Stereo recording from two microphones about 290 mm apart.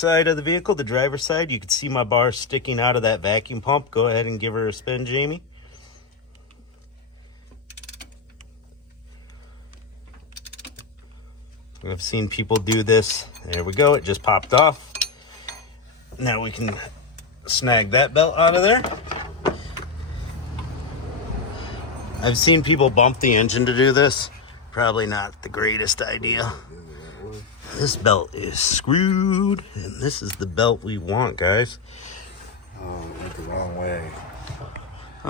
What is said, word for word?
Side of the vehicle, the driver's side, you can see my bar sticking out of that vacuum pump. Go ahead and give her a spin, Jamie. I've seen people do this. There we go, it just popped off. Now we can snag that belt out of there. I've seen people bump the engine to do this. Probably not the greatest idea. This belt is screwed, and this is the belt we want, guys. Oh, went the wrong way.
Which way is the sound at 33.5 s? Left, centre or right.
Left.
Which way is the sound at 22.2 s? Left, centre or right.
Centre.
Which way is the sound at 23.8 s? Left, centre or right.
Centre.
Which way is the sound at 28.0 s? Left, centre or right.
Left.